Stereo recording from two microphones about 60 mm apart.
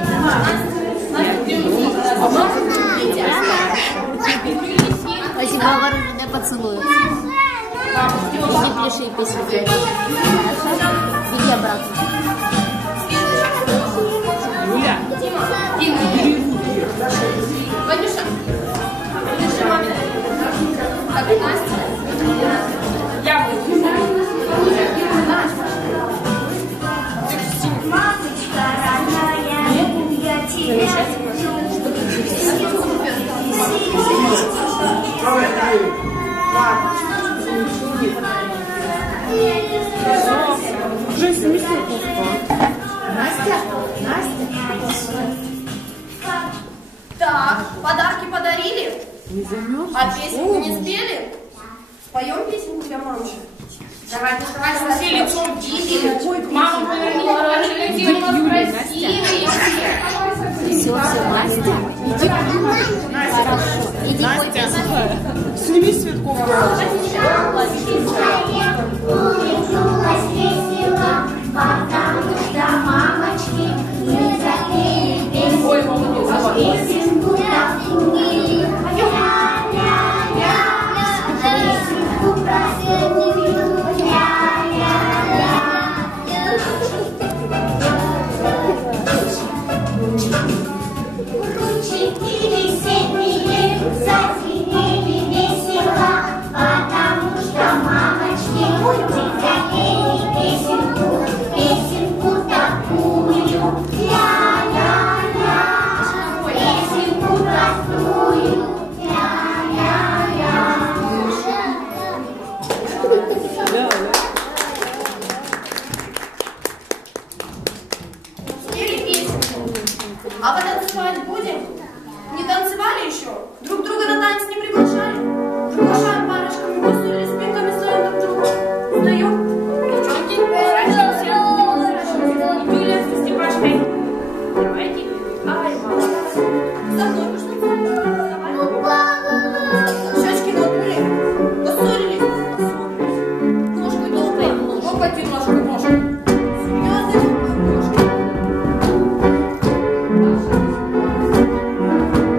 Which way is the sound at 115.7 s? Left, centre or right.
Left.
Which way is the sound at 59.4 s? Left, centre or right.
Left.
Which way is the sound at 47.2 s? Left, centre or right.
Centre.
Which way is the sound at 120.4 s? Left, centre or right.
Centre.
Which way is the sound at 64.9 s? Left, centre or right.
Right.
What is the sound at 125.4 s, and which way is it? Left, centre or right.
Music, centre.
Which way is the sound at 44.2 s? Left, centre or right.
Left.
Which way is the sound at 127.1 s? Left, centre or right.
Centre.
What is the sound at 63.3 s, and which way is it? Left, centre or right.
Speech, left.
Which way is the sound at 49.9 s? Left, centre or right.
Centre.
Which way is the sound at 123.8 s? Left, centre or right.
Centre.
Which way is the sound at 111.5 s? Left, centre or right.
Left.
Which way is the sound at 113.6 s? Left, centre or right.
Right.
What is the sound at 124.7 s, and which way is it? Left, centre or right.
Music, centre.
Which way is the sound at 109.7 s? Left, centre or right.
Left.